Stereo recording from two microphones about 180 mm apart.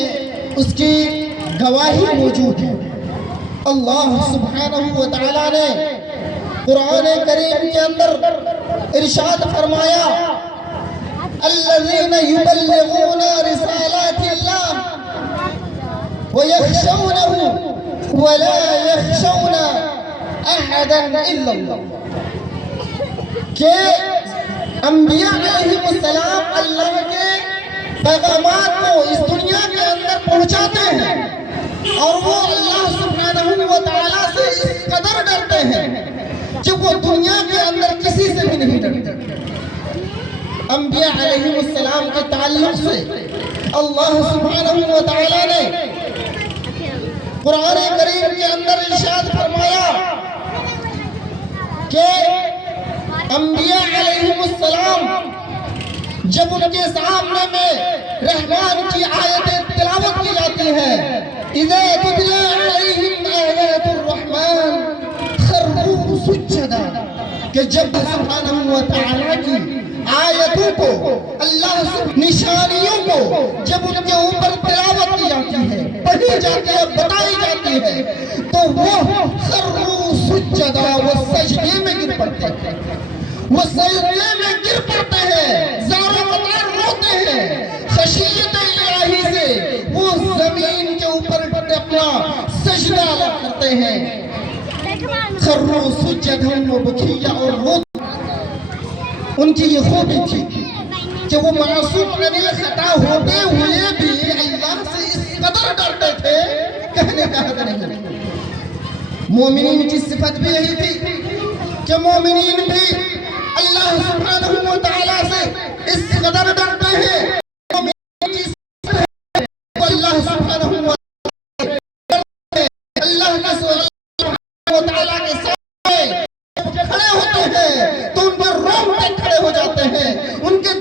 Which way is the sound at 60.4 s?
25° left (ahead or behind).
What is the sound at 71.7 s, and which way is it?
Speech, 25° left (ahead or behind).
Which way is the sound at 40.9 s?
25° left (ahead or behind).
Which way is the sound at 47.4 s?
25° left (ahead or behind).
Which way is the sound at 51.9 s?
25° left (ahead or behind).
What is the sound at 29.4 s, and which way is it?
Music, 20° left (ahead or behind).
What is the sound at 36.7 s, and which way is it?
Speech, 20° left (ahead or behind).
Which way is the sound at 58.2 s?
25° left (ahead or behind).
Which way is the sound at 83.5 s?
25° left (ahead or behind).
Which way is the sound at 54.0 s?
25° left (ahead or behind).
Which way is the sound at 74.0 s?
25° left (ahead or behind).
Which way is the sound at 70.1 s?
20° left (ahead or behind).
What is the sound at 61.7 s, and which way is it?
A man's voice, 25° left (ahead or behind).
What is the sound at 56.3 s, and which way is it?
A man's voice, 25° left (ahead or behind).